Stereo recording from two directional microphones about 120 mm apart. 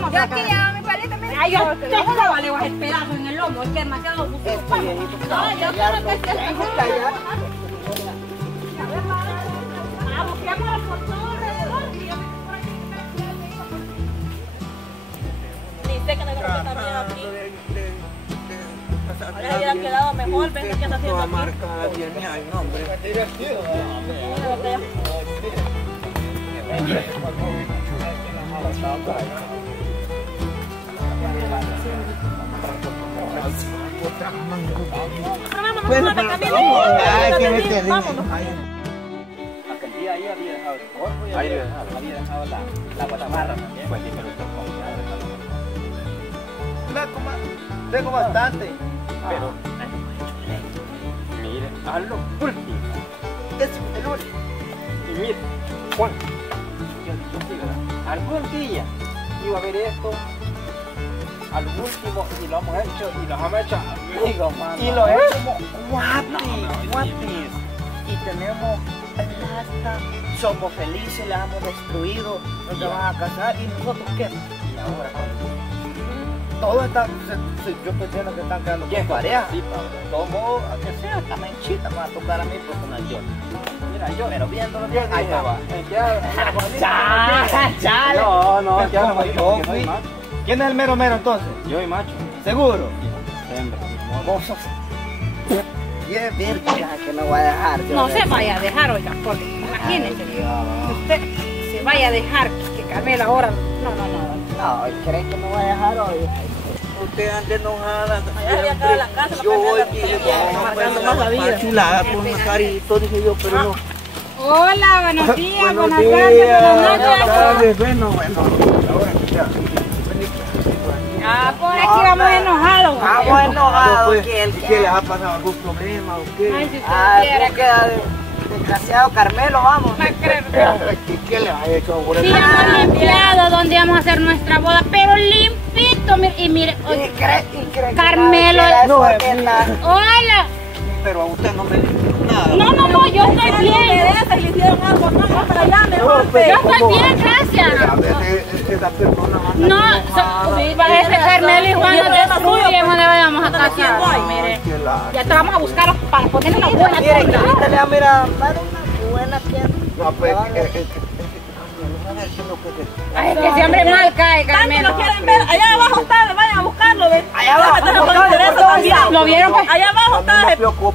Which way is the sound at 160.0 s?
15° left (ahead or behind).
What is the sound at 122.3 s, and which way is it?
Speech, 5° right (ahead or behind).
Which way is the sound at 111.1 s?
10° right (ahead or behind).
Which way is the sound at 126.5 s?
5° left (ahead or behind).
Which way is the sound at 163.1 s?
10° right (ahead or behind).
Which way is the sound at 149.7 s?
Centre (ahead or behind).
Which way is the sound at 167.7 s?
15° left (ahead or behind).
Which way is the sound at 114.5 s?
30° left (ahead or behind).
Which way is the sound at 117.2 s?
15° right (ahead or behind).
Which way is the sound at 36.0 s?
5° left (ahead or behind).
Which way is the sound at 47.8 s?
10° left (ahead or behind).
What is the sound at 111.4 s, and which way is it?
Speech, 5° left (ahead or behind).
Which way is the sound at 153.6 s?
10° right (ahead or behind).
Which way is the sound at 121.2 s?
Centre (ahead or behind).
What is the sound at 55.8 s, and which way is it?
Music, 5° right (ahead or behind).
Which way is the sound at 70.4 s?
Centre (ahead or behind).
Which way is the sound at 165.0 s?
15° left (ahead or behind).